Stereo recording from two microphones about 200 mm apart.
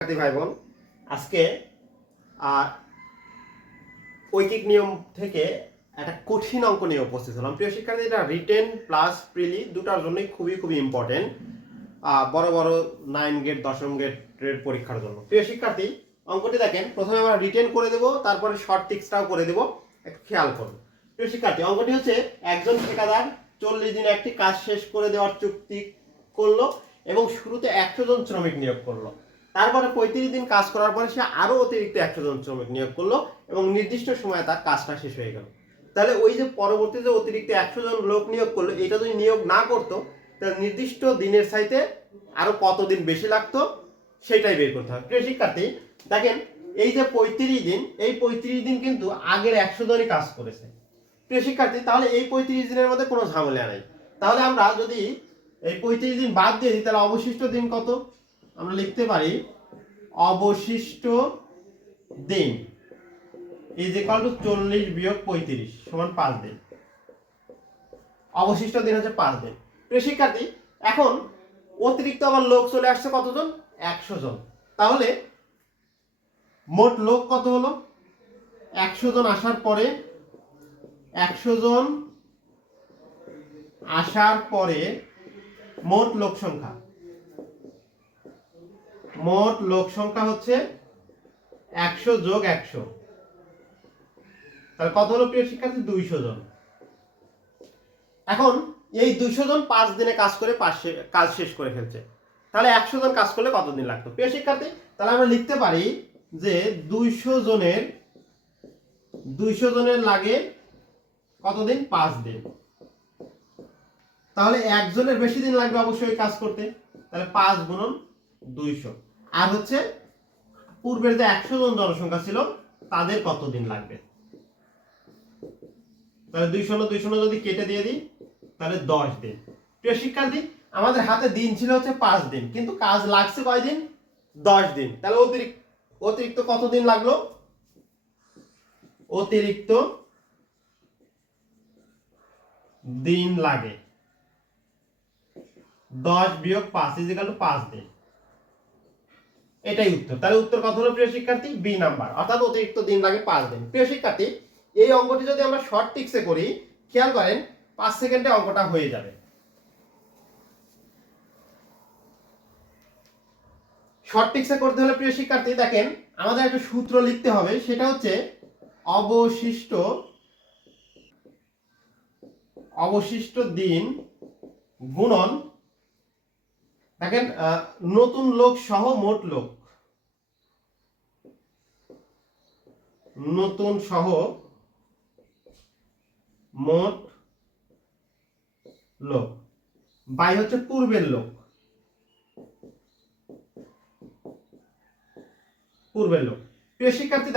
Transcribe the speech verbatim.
ভাই বোন, আজকে ঐকিক নিয়ম থেকে একটা কঠিন অঙ্ক নিয়ে উপস্থিত হলাম। প্রিয় শিক্ষার্থী, এটা রিটেন প্লাস প্রিলি দুটার জন্যই খুবই খুবই ইম্পর্টেন্ট, বড় বড় নাইন গ্রেড দশম গ্রেডের পরীক্ষার জন্য। প্রিয় শিক্ষার্থী, অঙ্কটি দেখেন, প্রথমে আমরা রিটেন করে দেবো, তারপরে শর্ট টিক্সটাও করে দেবো, একটু খেয়াল করুন। প্রিয় শিক্ষার্থী, অঙ্কটি হচ্ছে একজন ঠিকাদার চল্লিশ দিনে একটি কাজ শেষ করে দেওয়ার চুক্তি করলো এবং শুরুতে একশো জন শ্রমিক নিয়োগ করলো। তারপরে পঁয়ত্রিশ দিন কাজ করার পরে সে আরও অতিরিক্ত একশো জন শ্রমিক নিয়োগ করলো এবং নির্দিষ্ট সময়ে তার কাজটা শেষ হয়ে গেল। তাহলে ওই যে পরবর্তীতে অতিরিক্ত একশো জন লোক নিয়োগ করলো, এটা যদি নিয়োগ না করতো তাহলে নির্দিষ্ট দিনের চাইতে আরও কতদিন বেশি লাগতো সেটাই বের করতে হবে। প্রিয় শিক্ষার্থী, দেখেন এই যে পঁয়ত্রিশ দিন, এই পঁয়ত্রিশ দিন কিন্তু আগের একশো জনই কাজ করেছে। প্রিয় শিক্ষার্থী, তাহলে এই পঁয়ত্রিশ দিনের মধ্যে কোনো ঝামেলা নেই। তাহলে আমরা যদি এই পঁয়ত্রিশ দিন বাদ দিয়ে দিই তাহলে অবশিষ্ট দিন কত? আমরা লিখতে পারি অবশিষ্ট দিন ইজ ইকুয়াল টু চল্লিশ বিয়োগ পঁয়ত্রিশ সমান পাঁচ দিন। অবশিষ্ট দিন হচ্ছে পাঁচ দিন। প্রিয় শিক্ষার্থী, এখন অতিরিক্ত আবার লোক চলে আসছে কতজন? একশো জন। তাহলে মোট লোক কত হলো? একশো জন আসার পরে একশো জন আসার পরে মোট লোক সংখ্যা মোট লোক সংখ্যা হচ্ছে একশো যোগ একশো, তাহলে কত হলো প্রিয় শিক্ষার্থী? দুইশো জন। এখন এই দুইশো জন পাঁচ দিনে কাজ করে কাজ শেষ করে ফেলছে, তাহলে একশো জন কাজ করলে কতদিন লাগতো? প্রিয় শিক্ষার্থী, তাহলে আমরা লিখতে পারি যে দুইশো জনের দুইশো জনের লাগে কতদিন? পাঁচ দিন। তাহলে একজনের বেশি দিন লাগবে অবশ্যই কাজ করতে, তাহলে পাঁচ গুণন দুইশো। আর হচ্ছে পূর্বের যে একশো জন জনসংখ্যা ছিল তাদের কতদিন লাগবে? তাহলে দুইশো দুইশো যদি কেটে দিয়ে দিই তাহলে দশ দিন। প্রিয় শিক্ষার্থী, আমাদের হাতে দিন ছিল হচ্ছে পাঁচ দিন, কিন্তু কাজ লাগছে কয়দিন? দশ দিন। তাহলে অতিরিক্ত অতিরিক্ত কতদিন লাগলো? অতিরিক্ত দিন লাগে দশ বিয়োগ পাঁচ ইজ ইকুয়াল টু পাঁচ দিন। এটাই উত্তর। তাহলে উত্তর কত হলো প্রিয় শিক্ষার্থী? বি নাম্বার, অর্থাৎ অতিরিক্ত দিন লাগে পাঁচ দিন। প্রিয় শিক্ষার্থী, এই অঙ্কটি যদি আমরা শর্ট টিক্সে করি, খেয়াল করেন পাঁচ সেকেন্ডে অঙ্কটা হয়ে যাবে। শর্ট টিক্সে করতে হলে প্রিয় শিক্ষার্থী দেখেন আমাদের একটা সূত্র লিখতে হবে, সেটা হচ্ছে অবশিষ্ট অবশিষ্ট দিন গুণন, দেখেন নতুন লোক সহ মোট লোক, নতুন সহ মোট লোক বাই হচ্ছে পূর্বের লোক পূর্বের লোক প্রিয় শিক্ষার্থী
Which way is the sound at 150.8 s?
5° right (ahead or behind).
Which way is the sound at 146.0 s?
5° right (ahead or behind).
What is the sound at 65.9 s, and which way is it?
Speech, 15° left (ahead or behind).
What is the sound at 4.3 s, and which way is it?
Speech, 10° left (ahead or behind).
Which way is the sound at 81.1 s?
20° left (ahead or behind).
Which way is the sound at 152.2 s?
20° left (ahead or behind).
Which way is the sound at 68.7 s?
10° left (ahead or behind).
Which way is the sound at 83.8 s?
15° left (ahead or behind).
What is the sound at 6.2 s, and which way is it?
A man's voice, 20° left (ahead or behind).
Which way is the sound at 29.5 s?
15° left (ahead or behind).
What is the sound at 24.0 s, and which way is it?
Speech, 25° left (ahead or behind).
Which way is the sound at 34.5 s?
20° left (ahead or behind).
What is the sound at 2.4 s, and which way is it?
Speech, 15° left (ahead or behind).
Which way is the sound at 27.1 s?
30° left (ahead or behind).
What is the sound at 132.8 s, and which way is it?
Speech, 15° left (ahead or behind).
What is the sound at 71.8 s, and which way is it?
Speech, 15° left (ahead or behind).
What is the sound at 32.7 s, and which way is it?
Speech, 25° left (ahead or behind).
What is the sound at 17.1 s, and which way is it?
Speech, 25° left (ahead or behind).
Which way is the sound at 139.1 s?
5° right (ahead or behind).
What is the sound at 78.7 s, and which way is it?
A woman's voice, 20° left (ahead or behind).